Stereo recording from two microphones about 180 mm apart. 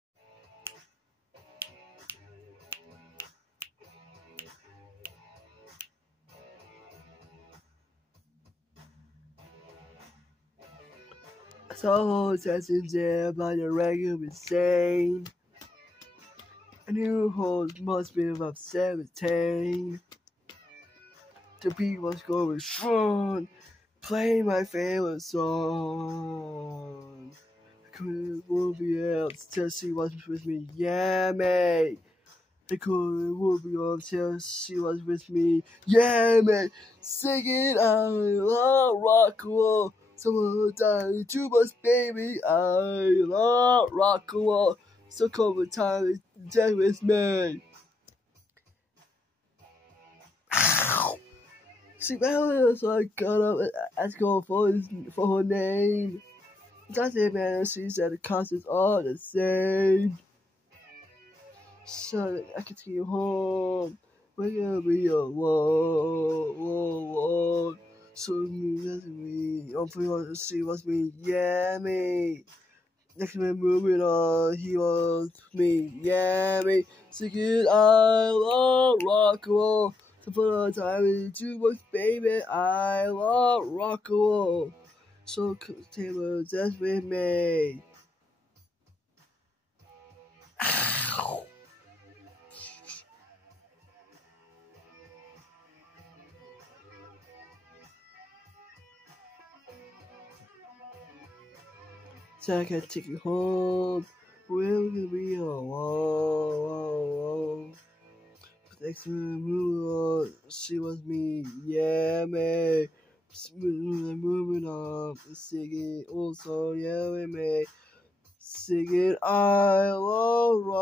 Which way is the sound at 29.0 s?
40° left (ahead or behind).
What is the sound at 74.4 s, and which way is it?
Speech, 15° right (ahead or behind).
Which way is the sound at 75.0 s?
10° left (ahead or behind).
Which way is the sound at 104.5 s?
10° left (ahead or behind).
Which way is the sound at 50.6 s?
10° left (ahead or behind).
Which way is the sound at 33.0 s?
10° left (ahead or behind).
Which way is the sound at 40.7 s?
10° left (ahead or behind).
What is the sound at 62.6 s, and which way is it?
Speech, 15° right (ahead or behind).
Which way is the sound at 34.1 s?
5° left (ahead or behind).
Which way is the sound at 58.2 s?
10° left (ahead or behind).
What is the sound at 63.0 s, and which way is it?
Mantra, 10° left (ahead or behind).